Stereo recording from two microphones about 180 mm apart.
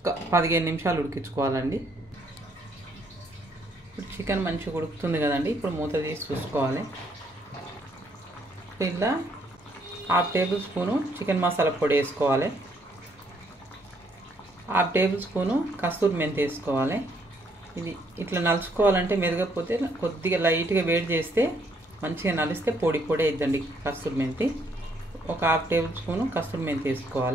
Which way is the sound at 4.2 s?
15° right (ahead or behind).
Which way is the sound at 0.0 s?
15° right (ahead or behind).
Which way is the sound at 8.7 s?
15° right (ahead or behind).